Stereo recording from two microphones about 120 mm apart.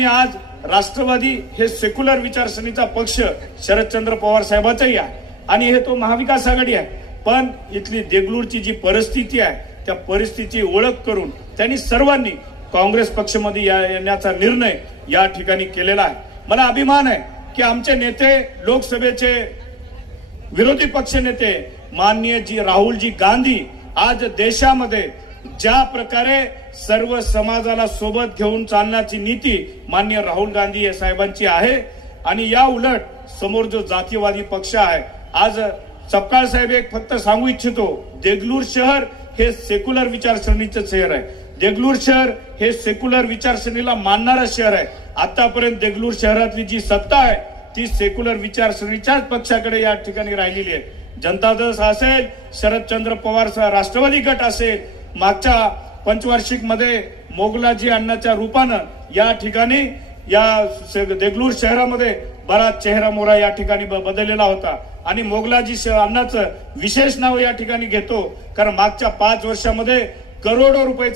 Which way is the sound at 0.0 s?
35° left (ahead or behind).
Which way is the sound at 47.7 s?
35° left (ahead or behind).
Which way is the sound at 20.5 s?
35° left (ahead or behind).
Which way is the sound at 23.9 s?
35° left (ahead or behind).